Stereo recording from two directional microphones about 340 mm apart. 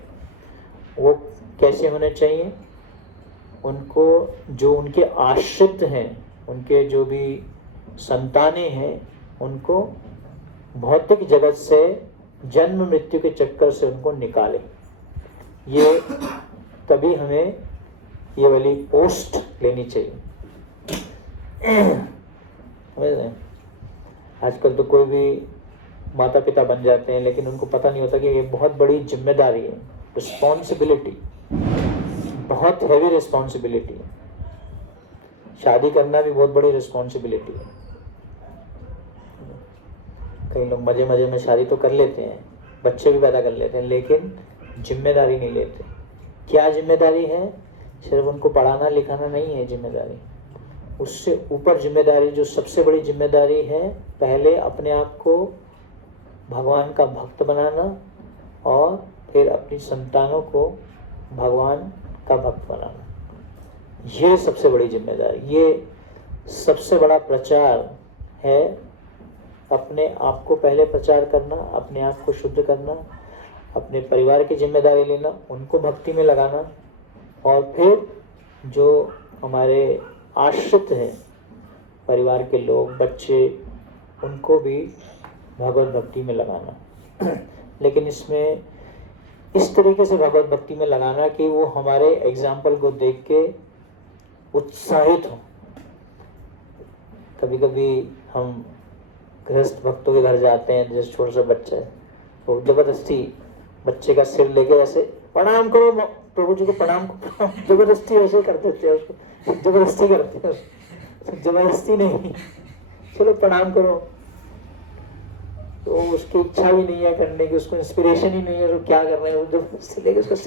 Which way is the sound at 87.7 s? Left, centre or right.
Left.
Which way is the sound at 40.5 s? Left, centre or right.
Left.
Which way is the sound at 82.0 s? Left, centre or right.
Left.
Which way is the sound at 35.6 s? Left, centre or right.
Centre.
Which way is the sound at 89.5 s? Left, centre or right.
Left.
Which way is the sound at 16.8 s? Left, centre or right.
Left.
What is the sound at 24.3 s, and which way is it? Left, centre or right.
Speech, left.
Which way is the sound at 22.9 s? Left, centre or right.
Left.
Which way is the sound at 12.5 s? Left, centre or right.
Centre.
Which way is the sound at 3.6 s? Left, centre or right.
Left.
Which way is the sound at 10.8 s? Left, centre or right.
Left.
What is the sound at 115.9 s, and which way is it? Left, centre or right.
Speech, left.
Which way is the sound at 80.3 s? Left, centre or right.
Left.